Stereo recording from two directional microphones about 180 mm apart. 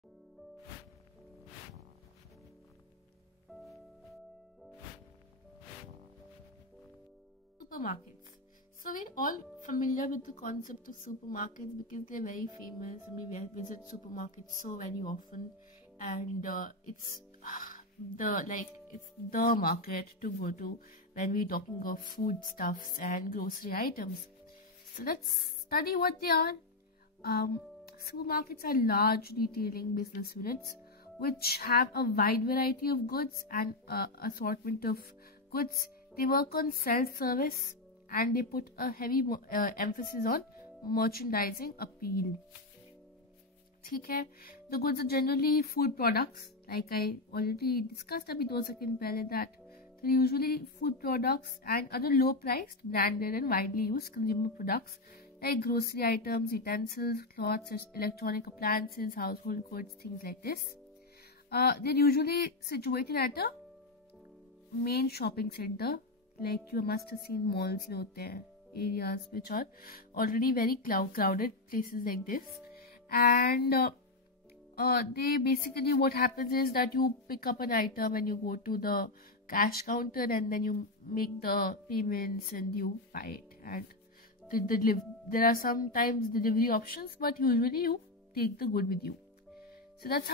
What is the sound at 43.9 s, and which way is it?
Speech, 55° left (ahead or behind).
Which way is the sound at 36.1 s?
55° left (ahead or behind).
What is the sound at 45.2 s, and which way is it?
A woman's voice, 60° left (ahead or behind).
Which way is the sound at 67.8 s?
55° left (ahead or behind).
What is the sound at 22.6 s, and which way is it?
A woman's voice, 50° left (ahead or behind).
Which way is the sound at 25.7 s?
55° left (ahead or behind).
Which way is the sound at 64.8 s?
60° left (ahead or behind).